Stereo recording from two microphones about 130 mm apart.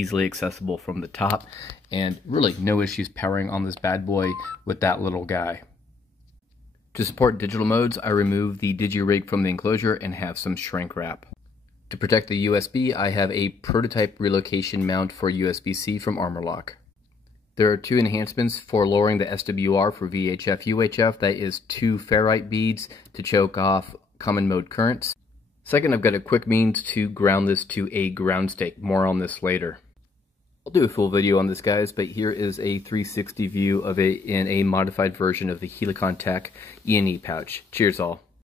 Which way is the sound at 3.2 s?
20° left (ahead or behind).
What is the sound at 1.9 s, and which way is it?
Speech, 40° left (ahead or behind).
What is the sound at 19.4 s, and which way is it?
Speech, 25° left (ahead or behind).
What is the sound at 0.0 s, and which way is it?
Speech, centre (ahead or behind).